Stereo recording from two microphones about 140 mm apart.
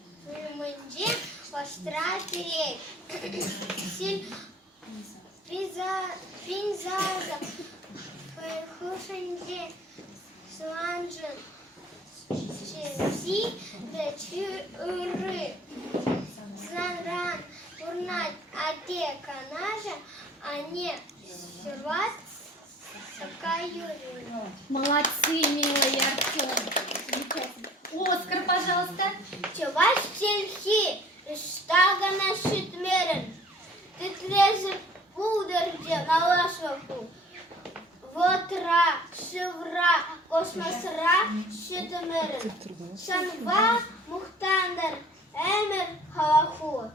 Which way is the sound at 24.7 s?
65° left (ahead or behind).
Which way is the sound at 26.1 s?
60° left (ahead or behind).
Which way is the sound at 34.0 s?
10° left (ahead or behind).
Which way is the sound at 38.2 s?
5° left (ahead or behind).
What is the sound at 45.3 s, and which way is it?
Babbling, 15° left (ahead or behind).